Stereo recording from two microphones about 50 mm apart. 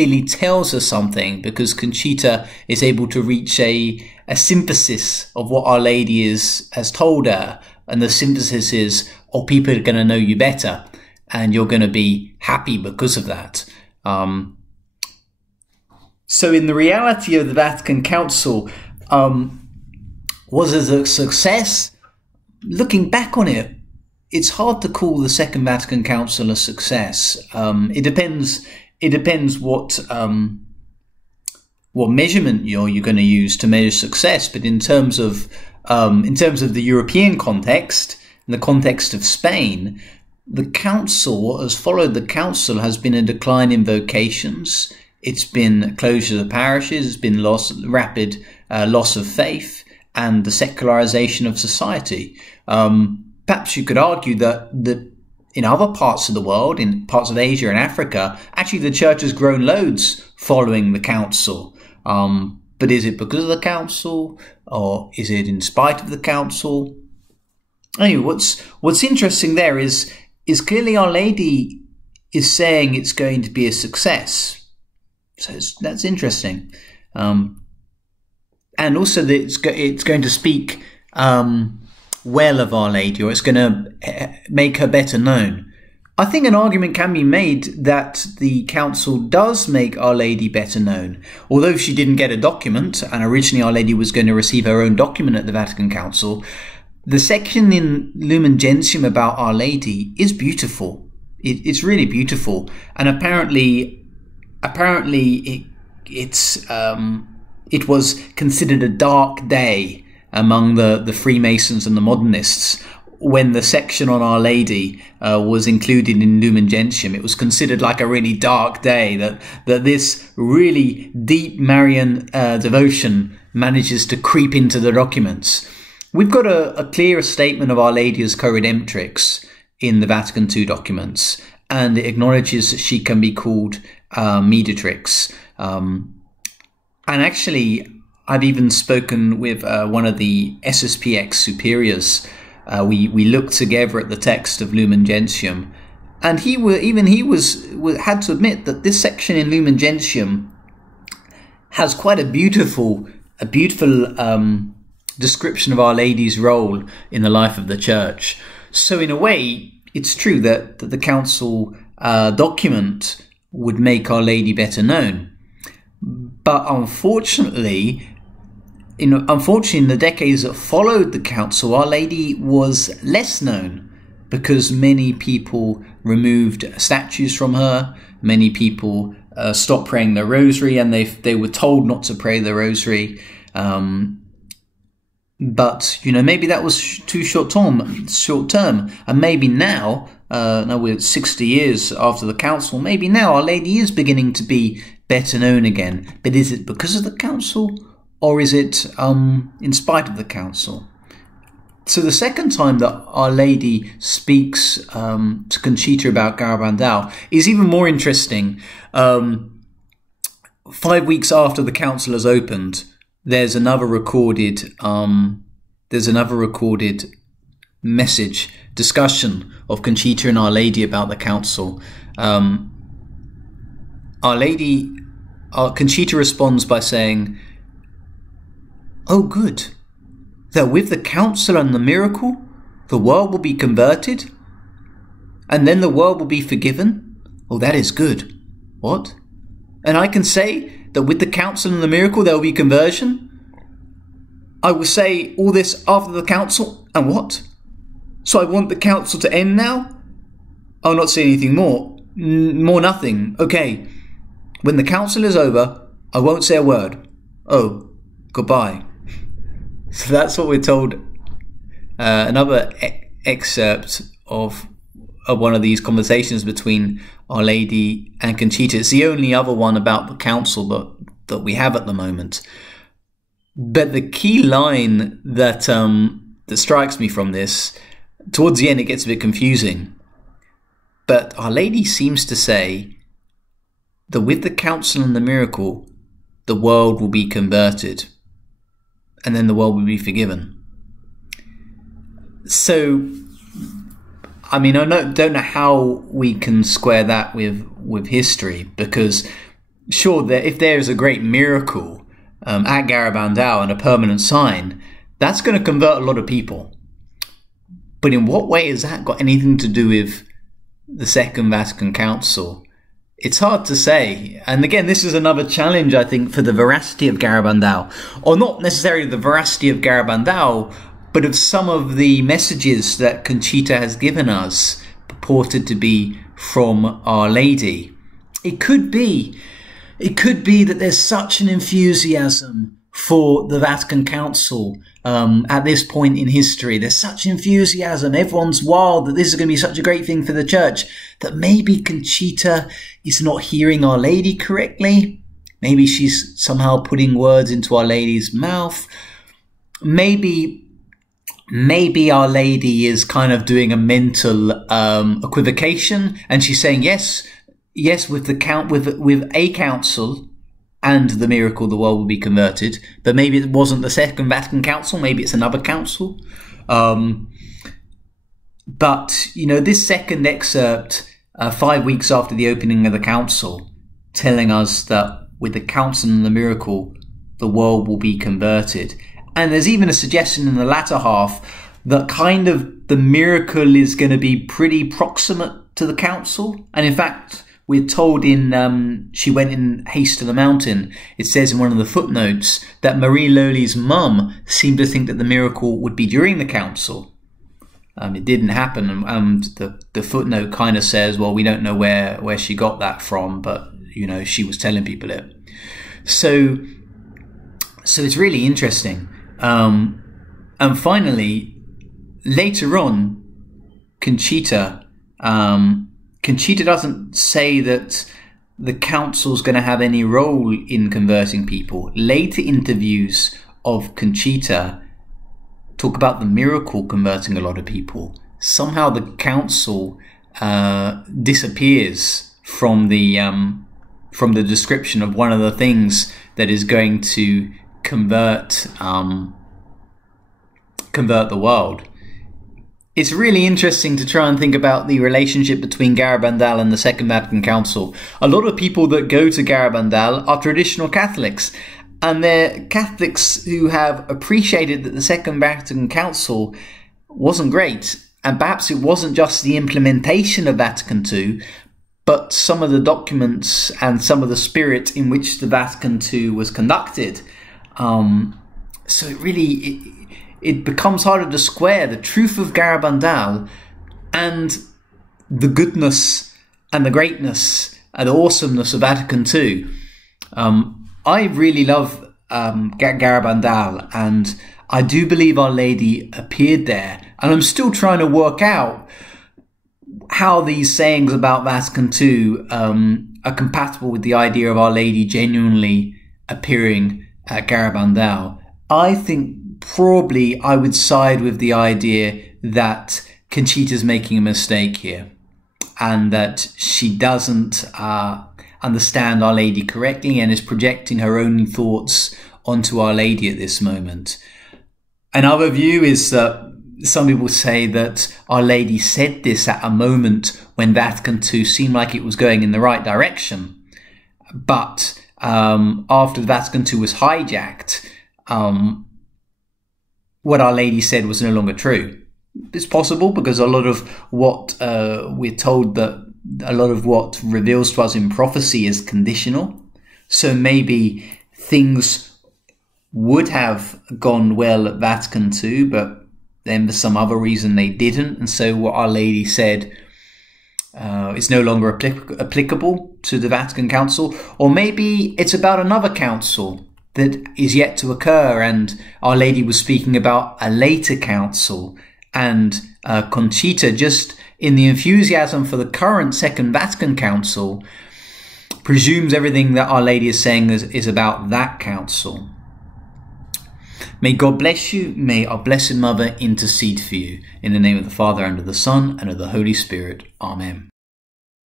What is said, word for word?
really tells us something, because Conchita is able to reach a, a synthesis of what Our Lady is, has told her. And the synthesis is, oh, people are going to know you better and you're going to be happy because of that. Um, so in the reality of the Vatican Council, um, was it a success? Looking back on it, it's hard to call the Second Vatican Council a success. Um, it depends. It depends what um, what measurement you're you're going to use to measure success. But in terms of um, in terms of the European context, in the context of Spain, the Council, what has followed the Council, has been a decline in vocations. It's been closure of parishes. It's been loss, rapid uh, loss of faith, and the secularization of society. Um, perhaps you could argue that that in other parts of the world, in parts of Asia and Africa, actually the church has grown loads following the Council. Um, but is it because of the Council, or is it in spite of the Council? Anyway, what's what's interesting there is is clearly Our Lady is saying it's going to be a success. So it's, that's interesting, um, and also that it's go, it's going to speak Um, well of Our Lady, or it's going to make her better known. I think an argument can be made that the Council does make Our Lady better known. Although she didn't get a document, and originally Our Lady was going to receive her own document at the Vatican Council, the section in Lumen Gentium about Our Lady is beautiful. It, it's really beautiful, and apparently, apparently it, it's um, it was considered a dark day among the, the Freemasons and the Modernists when the section on Our Lady uh, was included in Lumen Gentium. It was considered like a really dark day, that, that this really deep Marian uh, devotion manages to creep into the documents. We've got a, a clear statement of Our Lady as co-redemptrix in the Vatican Two documents, and it acknowledges that she can be called uh, mediatrix. Um, and actually, I've even spoken with uh, one of the S S P X superiors. Uh, we we looked together at the text of Lumen Gentium, and he were even he was had to admit that this section in Lumen Gentium has quite a beautiful a beautiful um, description of Our Lady's role in the life of the Church. So in a way, it's true that, that the Council uh, document would make Our Lady better known, but unfortunately, You know, unfortunately, in the decades that followed the Council, Our Lady was less known because many people removed statues from her. Many people uh, stopped praying the Rosary, and they they were told not to pray the Rosary. Um, but you know, maybe that was too short term. Short term, and maybe now, uh, now we're sixty years after the Council. Maybe now Our Lady is beginning to be better known again. But is it because of the Council? Or is it um, in spite of the Council? So the second time that Our Lady speaks um, to Conchita about Garabandal is even more interesting. Um, five weeks after the Council has opened, there's another recorded, um, there's another recorded message, discussion of Conchita and Our Lady about the Council. Um, Our Lady, uh, Conchita responds by saying, "Oh, good, that with the Council and the miracle, the world will be converted, and then the world will be forgiven. Oh, that is good. What? And I can say that with the Council and the miracle, there will be conversion? I will say all this after the Council, and what? So I want the Council to end now? I'll not say anything more. N- more nothing. Okay. When the Council is over, I won't say a word. Oh, goodbye." So that's what we're told. Uh, another e excerpt of, of one of these conversations between Our Lady and Conchita. It's the only other one about the Council that, that we have at the moment. But the key line that, um, that strikes me from this, towards the end it gets a bit confusing. But Our Lady seems to say that with the Council and the miracle, the world will be converted. And then the world will be forgiven. So, I mean, I don't, don't know how we can square that with with history, because sure, that if there is a great miracle um, at Garabandal and a permanent sign, that's going to convert a lot of people. But in what way has that got anything to do with the Second Vatican Council? It's hard to say. And again, this is another challenge, I think, for the veracity of Garabandal. Or not necessarily the veracity of Garabandal, but of some of the messages that Conchita has given us, purported to be from Our Lady. It could be, it could be that there's such an enthusiasm for the Vatican Council um, at this point in history. There's such enthusiasm. Everyone's wild that this is going to be such a great thing for the church, that maybe Conchita is not hearing Our Lady correctly. Maybe she's somehow putting words into Our Lady's mouth. Maybe, maybe Our Lady is kind of doing a mental um, equivocation, and she's saying, yes, yes, with the count, with with a council and the miracle, the world will be converted. But maybe it wasn't the Second Vatican Council. Maybe it's another council. Um, but, you know, this second excerpt, uh, five weeks after the opening of the council, telling us that with the council and the miracle, the world will be converted. And there's even a suggestion in the latter half that kind of the miracle is going to be pretty proximate to the council. And in fact, we're told in um, She Went in Haste to the Mountain, it says in one of the footnotes that Marie Lowley's mum seemed to think that the miracle would be during the council. Um, it didn't happen, and um, the, the footnote kind of says, well, we don't know where, where she got that from, but, you know, she was telling people it. So, so it's really interesting. Um, and finally, later on, Conchita... Um, Conchita doesn't say that the council's going to have any role in converting people. Later interviews of Conchita talk about the miracle converting a lot of people. Somehow the council uh, disappears from the um, from the description of one of the things that is going to convert um, convert the world. It's really interesting to try and think about the relationship between Garabandal and the Second Vatican Council. A lot of people that go to Garabandal are traditional Catholics, and they're Catholics who have appreciated that the Second Vatican Council wasn't great, and perhaps it wasn't just the implementation of Vatican Two, but some of the documents and some of the spirit in which the Vatican Two was conducted. Um, so it really... It, it becomes harder to square the truth of Garabandal and the goodness and the greatness and the awesomeness of Vatican Two. Um, I really love um, Garabandal, and I do believe Our Lady appeared there. And I'm still trying to work out how these sayings about Vatican Two um, are compatible with the idea of Our Lady genuinely appearing at Garabandal. I think probably I would side with the idea that Conchita's making a mistake here, and that she doesn't uh, understand Our Lady correctly and is projecting her own thoughts onto Our Lady at this moment. Another view is that some people say that Our Lady said this at a moment when Vatican Two seemed like it was going in the right direction, but um, after Vatican Two was hijacked, um, what Our Lady said was no longer true. It's possible, because a lot of what uh, we're told that a lot of what reveals to us in prophecy is conditional. So maybe things would have gone well at Vatican Two, but then for some other reason they didn't. And so what Our Lady said uh, is no longer applic- applicable to the Vatican Council. Or maybe it's about another council that is yet to occur, and Our Lady was speaking about a later council, and uh, Conchita, just in the enthusiasm for the current Second Vatican Council, presumes everything that Our Lady is saying is, is about that council. May God bless you. May our Blessed Mother intercede for you. In the name of the Father, and of the Son, and of the Holy Spirit. Amen.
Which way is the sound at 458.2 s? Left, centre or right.
Right.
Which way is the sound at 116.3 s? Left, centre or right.
Centre.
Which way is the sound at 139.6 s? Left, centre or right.
Centre.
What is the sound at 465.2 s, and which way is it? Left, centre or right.
A woman's voice, right.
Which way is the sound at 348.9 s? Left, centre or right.
Centre.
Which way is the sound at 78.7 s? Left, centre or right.
Centre.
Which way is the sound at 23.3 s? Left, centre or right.
Centre.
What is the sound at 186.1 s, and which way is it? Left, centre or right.
Speech, centre.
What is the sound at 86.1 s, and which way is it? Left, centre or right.
Speech, centre.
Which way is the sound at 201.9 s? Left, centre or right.
Centre.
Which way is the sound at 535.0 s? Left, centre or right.
Right.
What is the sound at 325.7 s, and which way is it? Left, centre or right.
Speech, centre.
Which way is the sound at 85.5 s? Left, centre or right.
Centre.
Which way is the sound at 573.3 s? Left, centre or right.
Centre.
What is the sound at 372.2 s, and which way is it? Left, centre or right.
Speech, centre.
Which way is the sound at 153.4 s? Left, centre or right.
Right.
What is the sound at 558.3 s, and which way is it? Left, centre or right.
Speech, centre.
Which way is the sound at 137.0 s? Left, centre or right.
Centre.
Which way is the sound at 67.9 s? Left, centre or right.
Centre.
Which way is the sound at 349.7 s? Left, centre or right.
Centre.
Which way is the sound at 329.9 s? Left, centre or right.
Centre.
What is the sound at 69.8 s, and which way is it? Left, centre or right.
Speech, centre.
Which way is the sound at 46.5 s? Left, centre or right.
Centre.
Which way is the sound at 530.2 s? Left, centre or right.
Centre.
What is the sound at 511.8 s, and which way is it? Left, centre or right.
Speech, centre.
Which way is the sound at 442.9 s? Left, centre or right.
Centre.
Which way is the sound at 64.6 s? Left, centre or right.
Centre.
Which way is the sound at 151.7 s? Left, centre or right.
Right.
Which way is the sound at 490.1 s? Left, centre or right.
Right.